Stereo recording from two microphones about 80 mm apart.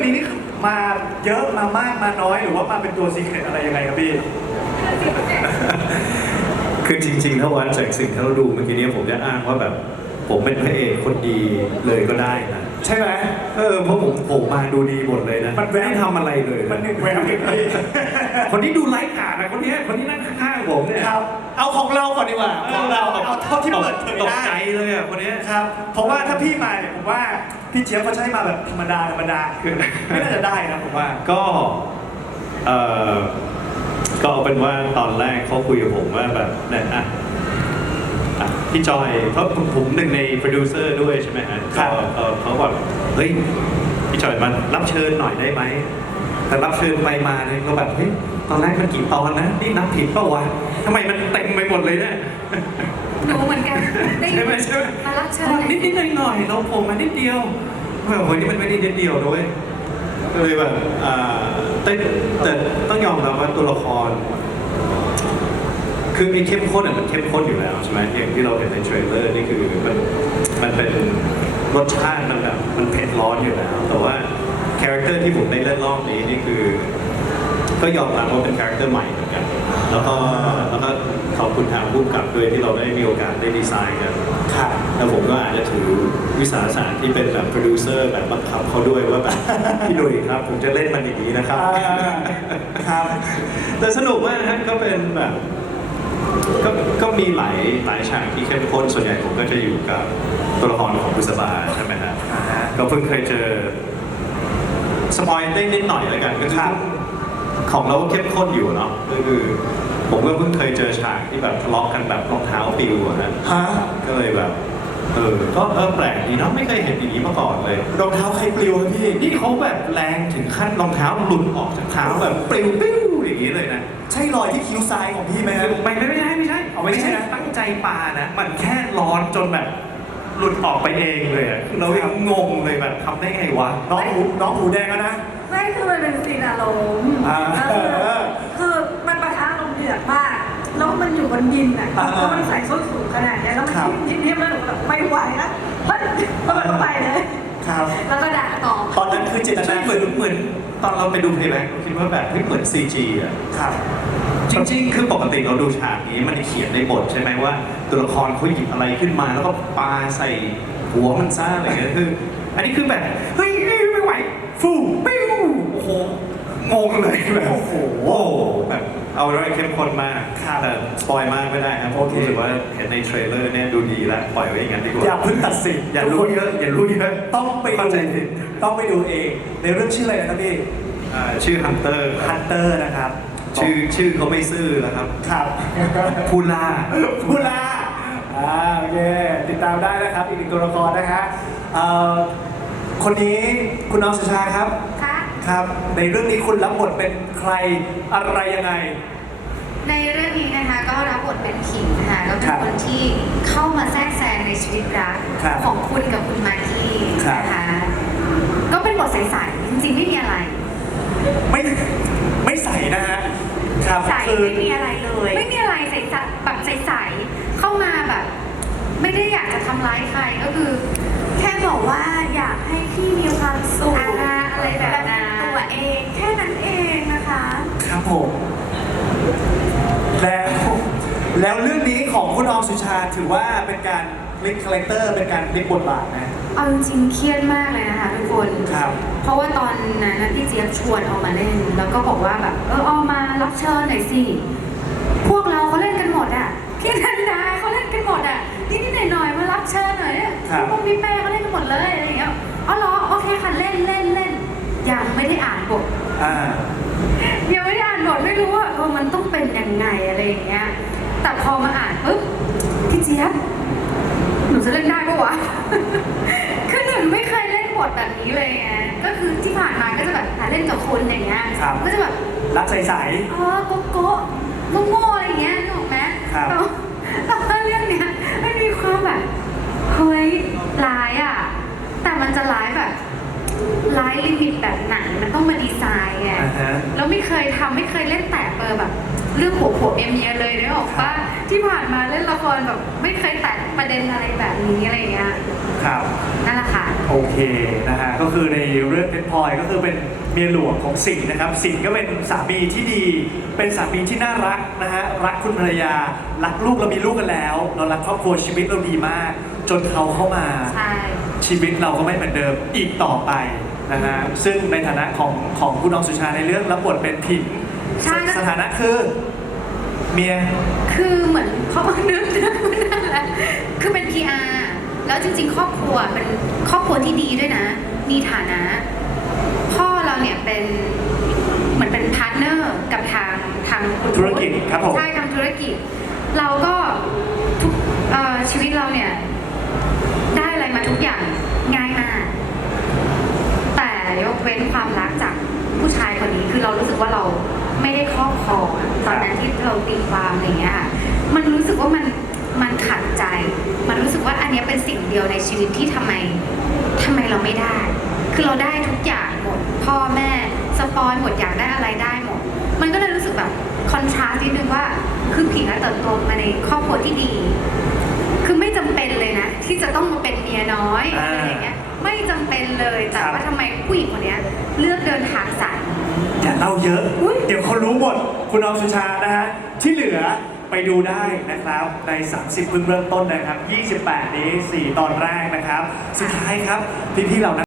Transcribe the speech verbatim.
ปีนี้มาเยอะมามากมาน้อยหรือว่ามาเป็นตัวซีเคร็ตอะไรยังไงครับพี่คือจริงๆถ้าวัดจากสิ่งที่เราดูเมื่อกี้นี้ผมจะอ้างว่าแบบผมเป็นพระเอกคนดีเลยก็ได้นะใช่ไหมเออเพราะผมผมมาดูดีหมดเลยนะมันไม่ได้ทำอะไรเลยมันแหวกคนที่ดูไร้กาดนะคนนี้คนที่นั่งข้างๆผมเนี่ยเอาของเราก่อนดีกว่าของเราเอาเท่าที่เปิดเผยได้ตกใจเลยอ่ะคนนี้ครับเพราะว่าถ้าพี่มาเนี่ยผมว่าพี่เจี๊ยบเขาใช้มาแบบธรรมดาธรรมดาคือไม่น่าจะได้นะผมว่าก็เออก็เอาเป็นว่าตอนแรกเขาคุยกับผมว่าแบบเนี่ยอ่ะพี่จอยเพราะผมหนึ่งในโปรดิวเซอร์ด้วยใช่ไหมฮะเขาบอกเฮ้ยพี่จอยมารับเชิญหน่อยได้ไหมแต่รับเชิญไปมาเนี่ยก็แบบเฮ้ยตอนแรกมันกี่ตอนนะนี่นับผิดเปล่าวะทำไมมันเต็มไปหมดเลยเนี่ยหนูเหมือนกันใช่ไหมใช่ไหมมารับเชิญนิดนิดหน่อยหน่อยเราโผล่มานิดเดียวแบบวันนี้มันไม่ได้นิดเดียวด้วยก็เลยแบบแต่แต่ต้องยอมรับว่าตัวละครคือมีเข้มข้นอ่ะมันเข้มข้นอยู่แล้วใช่ไหมอย่างที่เราเห็นในเทรลเลอร์นี่คือมันมันเป็นรสชาติมันแบบมันเผ็ดร้อนอยู่แล้วแต่ว่าคาแรคเตอร์ที่ผมได้เล่นรอบนี้นี่คือก็ยอมรับว่าเป็นคาแรคเตอร์ใหม่เหมือนกันแล้วก็แล้วก็ขอบคุณทางผู้กำกับด้วยที่เราได้มีโอกาสได้ดีไซน์กันครับแล้วผมก็อาจจะถือวิสาสะที่เป็นแบบโปรดิวเซอร์แบบบังคับเขาด้วยว่าแบบพี่ดุยครับผมจะเล่นมันอย่างนี้นะครับครับแต่สนุกมากฮะก็เป็นแบบก็ก็มีหลายหลายฉากที่เข้มข้นส่วนใหญ่ผมก็จะอยู่กับตัวละครของบุษบาใช่ไหมฮะก็เพิ่งเคยเจอสปอยได้นิดหน่อยแล้วกันก็คือของเราเข้มข้นอยู่เนาะก็คือผมก็เพิ่งเคยเจอฉากที่แบบทะเลาะกันแบบรองเท้าปิวอะฮะก็เลยแบบเออก็เออแปลกดีเนาะไม่เคยเห็นอย่างนี้มาก่อนเลยรองเท้าใครปลิวพี่นี่เขาแบบแรงถึงขั้นรองเท้าหลุดออกจากเท้าแบบปลิวปิ้วอย่างนี้เลยนะใช่รอยที่คิ้วซ้ายของพี่ไหมครับไม่ไม่ไม่ใช่ไม่ใช่เอาไม่ใช่นะตั้งใจปานะมันแค่ร้อนจนแบบหลุดออกไปเองเลยเรายังงงเลยแบบทำได้ไงวะน้องหูน้องหูแดงแล้วนะไม่คือมันเป็นซีนอารมณ์คือมันปะทะลมเดือดมากแล้วมันอยู่บนดินอ่ะแล้วมันใส่ส้นสูงขนาดนี้แล้วมันยิ้มยิ้มแล้วแบบไม่ไหวนะเฮ้ยแล้วมันก็ไปเลยแล้วก็ด่าต่อตอนนั้นคือเจตนาเหมือนเหมือนตอนเราไปดูเพลย์แบ็คคิดว่าแบบไม่เหมือน ซี จี อ่ะจริงๆคือปกติเราดูฉากนี้มันเขียนในบทใช่ไหมว่าตัวละครเขาหยิบอะไรขึ้นมาแล้วก็ปาใส่หัวมันซ่าอะไรอย่างเงี้ยคืออันนี้คือแบบเฮ้ยไม่ไหวฟูปิ้วโอ้โหงงเลยแบบโอ้โหแบบเอาไว้เข้มข้นมากแต่สปอยมากไม่ได้ครับเพราะรู้สึกว่าเห็นในเทรลเลอร์เนี่ยดูดีแล้วปล่อยไว้อย่างนั้นดีกว่าอย่าเพิ่งตัดสินอย่ารู้เยอะอย่ารู้เยอะต้องไปดูต้องไปดูเองในเรื่องชื่ออะไรนะครับพี่ชื่อฮันเตอร์ฮันเตอร์นะครับชื่อชื่อเขาไม่ซื่อนะครับครับพูล่าพูล่าอ่าโอเคติดตามได้นะครับอีกหนึ่งตัวละครนะฮะคนนี้คุณน้องสุชาครับครับในเรื่องนี้คุณรับบทเป็นใครอะไรยังไง ในเรื่องนี้นะคะก็รับบทเป็นขิงนะคะก็เป็นคนที่เข้ามาแทรกแซงในชีวิตรักของคุณกับคุณมากกี้นะคะก็เป็นบทใสๆจริงๆไม่มีอะไรไม่ไม่ใสนะฮะใสไม่มีอะไรเลยไม่มีอะไรใสแบบใสๆเข้ามาแบบไม่ได้อยากจะทำร้ายใครก็คือแค่บอกว่าอยากให้พี่มีความสุขอะไรแบบนั้นตัวเองแค่นั้นเองนะคะครับผมแล้วแล้วเรื่องนี้ของคุณออมสุชาถือว่าเป็นการพลิกคาแรคเตอร์เป็นการพลิกบทบาทนะเอาจริงๆเครียดมากเลยนะคะทุกคนครับเพราะว่าตอนนั้นพี่เจี๊ยบชวนออกมาเล่นแล้วก็บอกว่าแบบเออออกมารับเชิญหน่อยสิพวกเราเขาเล่นกันหมดอ่ะพี่นันดาเขาเล่นกันหมดอ่ะนิดๆหน่อยๆมารับเชิญหน่อยเนี่ยพวกพี่แม่เขาเล่นกันหมดเลยอะไรอย่างเงี้ยอ๋อเหรอโอเคค่ะเล่นเล่นเล่นยังไม่ได้อ่านบทอ่ายังไม่ได้อ่านบทไม่รู้ว่าเออมันต้องเป็นยังไงอะไรอย่างเงี้ยแต่พอมาอ่านปุ๊บพี่เจี๊ยบหนูจะเล่นได้ปะวะคือหนูไม่เคยเล่นบทแบบนี้เลยไงก็คือที่ผ่านมาก็จะแบบเล่นกับคนอย่างเงี้ยก็จะแบบรักใสๆเออโก๊ะโก๊ะโง่ๆอะไรอย่างเงี้ยถูกไหมแต่ว่าเรื่องเนี้ยไม่มีความแบบเฮ้ยร้ายอ่ะแต่มันจะร้ายแบบร้ายลิมิตแบบหนังมันต้องมาดีไซน์ไงแล้วไม่เคยทำไม่เคยเล่นแตะเบอร์แบบเรื่องผัวผัวเมียเมียเลยเนี่ยบอกว่าที่ผ่านมาเล่นละครแบบไม่เคยแตะประเด็นอะไรแบบนี้อะไรเงี้ยครับนั่นแหละค่ะโอเคนะฮะก็คือในเรื่องเพชรพลอยก็คือเป็นเมียหลวงของสิงห์นะครับสิงห์ก็เป็นสามีที่ดีเป็นสามีที่น่ารักนะฮะรักคุณภรรยารักลูกเรามีลูกกันแล้วเรารักครอบครัวชีวิตเราดีมากจนเขาเข้ามาชีวิตเราก็ไม่เหมือนเดิมอีกต่อไปนะฮะซึ่งในฐานะของของคุณออมสุชาในเรื่องรับบทเป็นผิงสถานะคือเมียคือเหมือนเขาเนื้อเนื้อนั่นแหละคือเป็น พี อาร์ แล้วจริงๆครอบครัวเป็นครอบครัวที่ดีด้วยนะมีฐานะพ่อเราเนี่ยเป็นเหมือนเป็นพาร์ทเนอร์กับทางทางธุรกิจครับผมใช่ทำธุรกิจเราก็ทุกชีวิตเราเนี่ยได้อะไรมาทุกอย่างง่ายมากแต่ยกเว้นความรักจากผู้ชายคนนี้คือเรารู้สึกว่าเราไม่ได้ครอบครองตอนนั้นที่เราตีความอย่างเงี้ยค่ะมันรู้สึกว่ามันมันขัดใจมันรู้สึกว่าอันนี้เป็นสิ่งเดียวในชีวิตที่ทำไมทำไมเราไม่ได้คือเราได้ทุกอย่างหมดพ่อแม่สปอยหมดอยากได้อะไรได้หมดมันก็เลยรู้สึกแบบคอนทราสต์นิดนึงว่าคือผิงเติบโตมาในครอบครัวที่ดีคือไม่จำเป็นเลยนะที่จะต้องมาเป็นเมียน้อยอะไรอย่างเงี้ยไม่จำเป็นเลยแต่ว่าทำไมผู้หญิงคนนี้เลือกเดินทางสายอย่าเล่าเยอะเดี๋ยวเขารู้หมดคุณออมสุชานะฮะที่เหลือไปดูได้นะครับในสามสิบเพิ่งเริ่มต้นนะครับยี่สิบแปดนี้สี่ตอนแรกนะครับสุดท้ายครับพี่ๆเรา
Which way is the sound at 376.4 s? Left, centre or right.
Left.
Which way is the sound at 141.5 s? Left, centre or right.
Left.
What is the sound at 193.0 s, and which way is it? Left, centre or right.
A woman's voice, left.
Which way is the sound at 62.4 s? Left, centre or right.
Left.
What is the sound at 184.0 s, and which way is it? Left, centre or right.
A man's voice, left.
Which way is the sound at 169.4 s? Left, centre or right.
Left.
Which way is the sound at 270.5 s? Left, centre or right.
Left.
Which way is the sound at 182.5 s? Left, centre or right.
Left.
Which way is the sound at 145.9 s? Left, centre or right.
Left.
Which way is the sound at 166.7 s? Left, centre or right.
Left.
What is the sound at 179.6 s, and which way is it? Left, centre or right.
A man's voice, left.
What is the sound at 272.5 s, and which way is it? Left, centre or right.
A woman's voice, left.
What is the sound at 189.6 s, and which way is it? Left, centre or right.
A man's voice, left.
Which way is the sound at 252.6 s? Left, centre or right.
Left.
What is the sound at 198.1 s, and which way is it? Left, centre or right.
A man's voice, left.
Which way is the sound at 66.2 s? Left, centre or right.
Left.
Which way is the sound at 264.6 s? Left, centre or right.
Left.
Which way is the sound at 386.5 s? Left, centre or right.
Centre.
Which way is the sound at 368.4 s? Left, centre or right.
Left.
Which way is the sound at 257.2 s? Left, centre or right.
Left.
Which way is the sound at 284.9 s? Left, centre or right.
Left.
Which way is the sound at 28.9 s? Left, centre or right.
Centre.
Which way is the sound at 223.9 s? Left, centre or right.
Left.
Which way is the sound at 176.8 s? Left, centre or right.
Left.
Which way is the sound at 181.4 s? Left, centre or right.
Left.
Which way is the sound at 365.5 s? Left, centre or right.
Left.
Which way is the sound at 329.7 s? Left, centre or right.
Centre.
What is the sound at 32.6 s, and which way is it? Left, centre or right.
Speech, centre.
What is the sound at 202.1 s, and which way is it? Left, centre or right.
A woman's voice, left.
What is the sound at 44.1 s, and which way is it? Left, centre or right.
A man's voice, centre.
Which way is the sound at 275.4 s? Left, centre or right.
Left.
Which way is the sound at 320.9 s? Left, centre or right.
Left.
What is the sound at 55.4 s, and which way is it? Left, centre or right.
A woman's voice, left.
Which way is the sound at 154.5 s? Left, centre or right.
Left.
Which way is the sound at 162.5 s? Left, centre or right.
Left.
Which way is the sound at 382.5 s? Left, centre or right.
Left.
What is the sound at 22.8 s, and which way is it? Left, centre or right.
A man's voice, centre.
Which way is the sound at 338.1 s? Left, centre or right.
Left.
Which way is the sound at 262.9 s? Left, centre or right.
Left.